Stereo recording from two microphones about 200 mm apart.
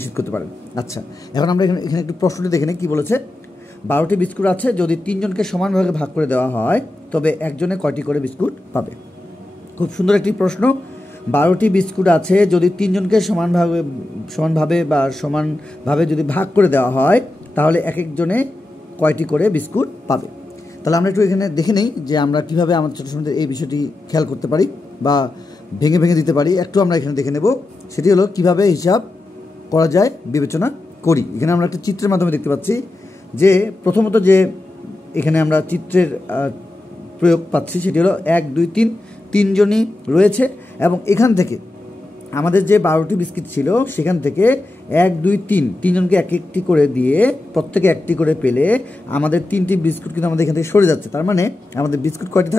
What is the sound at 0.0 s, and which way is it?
A man's voice, 10° left (ahead or behind).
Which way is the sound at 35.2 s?
10° left (ahead or behind).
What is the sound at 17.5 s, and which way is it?
A man's voice, 10° left (ahead or behind).